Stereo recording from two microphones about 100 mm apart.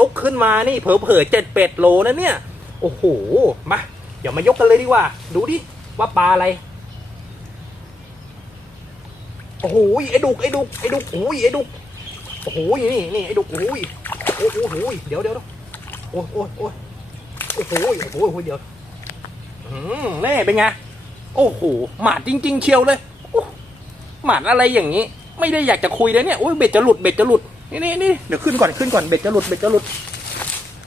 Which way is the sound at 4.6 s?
15° right (ahead or behind).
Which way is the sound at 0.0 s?
15° right (ahead or behind).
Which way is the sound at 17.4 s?
20° left (ahead or behind).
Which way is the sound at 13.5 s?
20° left (ahead or behind).